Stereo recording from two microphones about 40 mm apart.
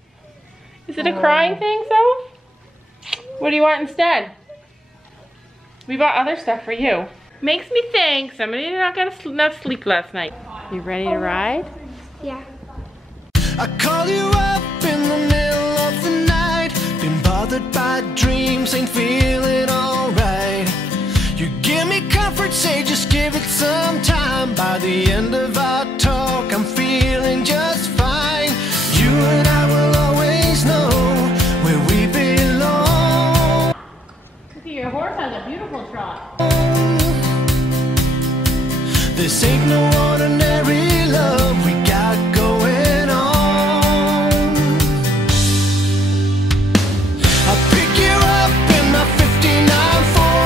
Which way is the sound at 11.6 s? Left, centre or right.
Centre.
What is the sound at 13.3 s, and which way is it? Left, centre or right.
Music, centre.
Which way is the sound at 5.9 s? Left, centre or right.
Centre.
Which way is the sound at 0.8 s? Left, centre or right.
Centre.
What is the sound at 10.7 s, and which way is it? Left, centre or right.
A woman's voice, centre.